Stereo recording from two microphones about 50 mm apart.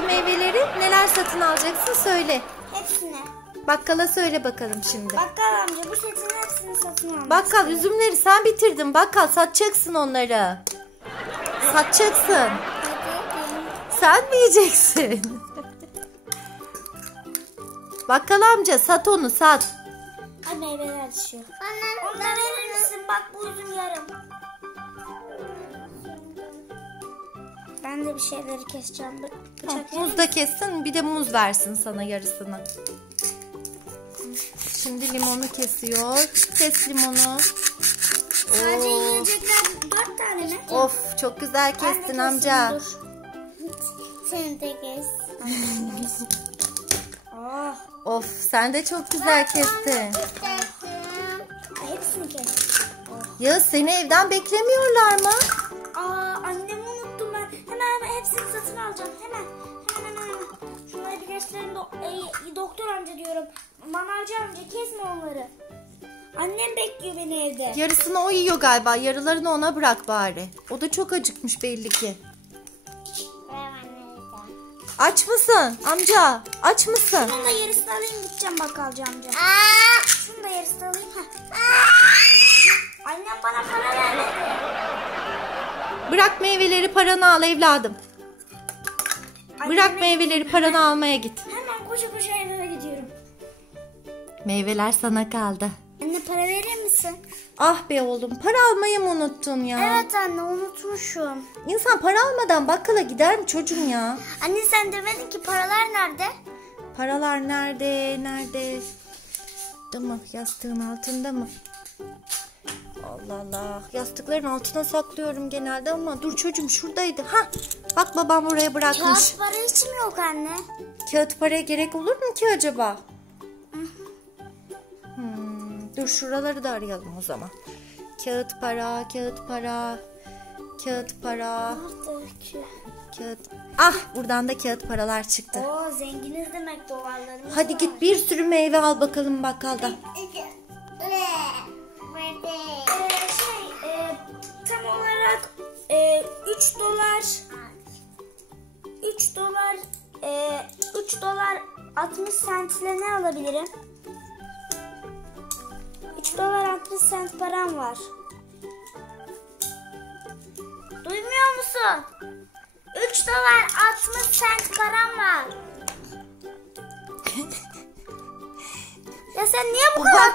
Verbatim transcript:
Meyveleri neler satın alacaksın söyle. Hepsini. Bakkala söyle bakalım şimdi. Bakkal amca bu setin hepsini satın almak. Bakkal üzümleri sen bitirdin. Bakkal satacaksın onları. Satacaksın. Sen mi yiyeceksin? Bakkal amca sat onu sat. Ay meyveler düşüyor. Onları verir misin? Bak bu üzüm yarım. Ben de bir şeyleri keseceğim. Bıçak muz da kessin, bir de muz versin sana yarısını. Şimdi limonu kesiyor. Kes limonu. Sadece yiyecekler dört tane mi? Of çok güzel kestin amca. Sen de kes. Oh. Of sen de çok güzel kestin. Hepsini kes. Oh. Ya seni evden beklemiyorlar mı? Aa annemi unuttum ben. Hemen hemen hepsini satın alacağım. Hemen. Hemen hemen hemen. Şunları bir göstereyim. Do e, doktor amca diyorum. Manavcı amca kesme onları. Annem bekliyor beni evde. Yarısını o yiyor galiba. Yarılarını ona bırak bari. O da çok acıkmış belli ki. Aç mısın amca? Aç mısın? Şunun da yarısını alayım gideceğim bakkalcı amca. Aa! Şunu da yarısını alayım. Annem bana para vermedi. Bırak meyveleri paranı al evladım. Annem Bırak meyveleri paranı almaya git. Hemen koşa koşa eve gidiyorum. Meyveler sana kaldı. Anne para verir misin? Ah be oğlum para almayı mı unuttun ya? Evet anne unutmuşum. İnsan para almadan bakkala gider mi çocuğum ya? Anne sen demedin ki paralar nerede? Paralar nerede? Nerede? Değil mi? Yastığın altında mı? Allah Allah. Yastıkların altına saklıyorum genelde ama dur çocuğum şuradaydı. Hah. Bak babam buraya bırakmış. Kağıt para hiç mi yok anne? Kağıt paraya gerek olur mu ki acaba? Hmm, dur şuraları da arayalım o zaman. Kağıt para, kağıt para, kağıt para. Kağıt. Ah buradan da kağıt paralar çıktı. Oo zenginiz demek dolarlarımız. Hadi var. Git bir sürü meyve al bakalım bakkalda. Ee, şey e, tam olarak e, üç dolar üç dolar e, üç dolar altmış sentle ne alabilirim? üç dolar altmış sent param var. Duymuyor musun? üç dolar altmış sent param var. Ya sen niye bu kadar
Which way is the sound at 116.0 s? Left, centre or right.
Left.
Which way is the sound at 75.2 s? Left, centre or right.
Left.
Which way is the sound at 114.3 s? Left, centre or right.
Left.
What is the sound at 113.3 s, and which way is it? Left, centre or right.
Music, centre.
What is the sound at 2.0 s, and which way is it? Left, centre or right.
Speech, left.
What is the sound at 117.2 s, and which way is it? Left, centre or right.
Speech, left.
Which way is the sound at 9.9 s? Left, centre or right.
Centre.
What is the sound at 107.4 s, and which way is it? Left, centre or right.
Music, left.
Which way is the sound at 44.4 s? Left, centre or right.
Left.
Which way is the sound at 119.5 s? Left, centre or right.
Right.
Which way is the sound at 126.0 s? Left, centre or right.
Left.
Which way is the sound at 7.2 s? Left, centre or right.
Centre.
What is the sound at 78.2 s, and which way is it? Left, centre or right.
A child's voice, right.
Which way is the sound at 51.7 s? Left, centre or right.
Centre.